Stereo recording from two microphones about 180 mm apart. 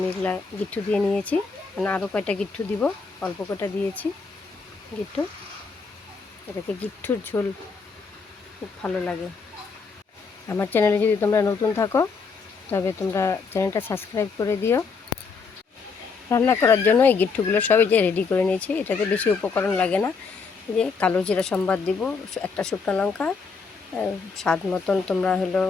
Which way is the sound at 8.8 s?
5° left (ahead or behind).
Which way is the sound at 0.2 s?
5° left (ahead or behind).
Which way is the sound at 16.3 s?
15° left (ahead or behind).